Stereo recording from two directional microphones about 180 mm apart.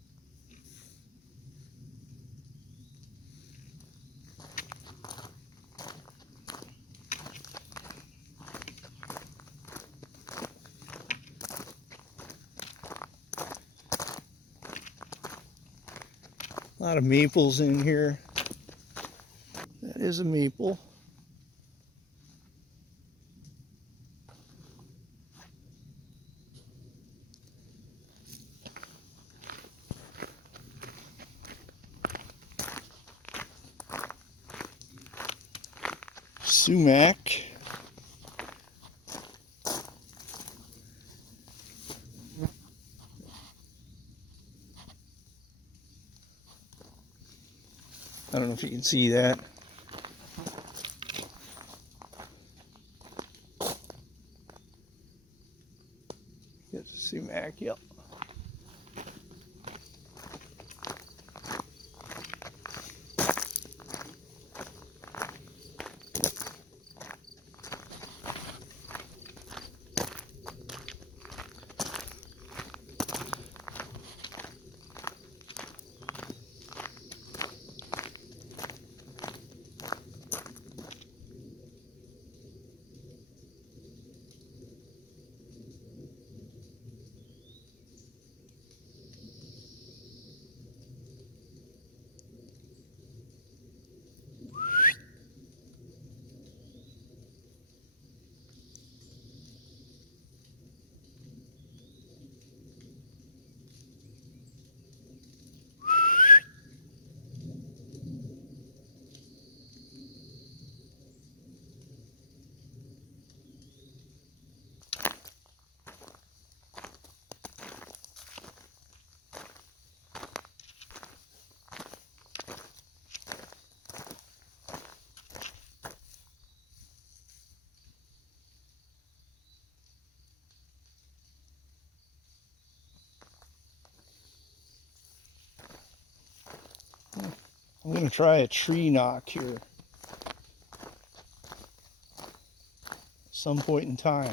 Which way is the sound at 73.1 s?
Centre (ahead or behind).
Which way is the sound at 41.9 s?
30° left (ahead or behind).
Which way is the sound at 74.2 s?
25° left (ahead or behind).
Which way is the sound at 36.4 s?
50° left (ahead or behind).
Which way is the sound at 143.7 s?
45° left (ahead or behind).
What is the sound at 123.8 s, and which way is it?
Walk, 15° left (ahead or behind).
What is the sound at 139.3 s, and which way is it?
Walk, 20° left (ahead or behind).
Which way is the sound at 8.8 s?
15° left (ahead or behind).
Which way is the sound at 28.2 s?
55° right (ahead or behind).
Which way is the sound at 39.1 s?
20° left (ahead or behind).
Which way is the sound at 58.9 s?
45° right (ahead or behind).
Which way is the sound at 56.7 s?
15° left (ahead or behind).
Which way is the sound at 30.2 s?
60° right (ahead or behind).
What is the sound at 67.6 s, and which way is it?
Walk, 15° left (ahead or behind).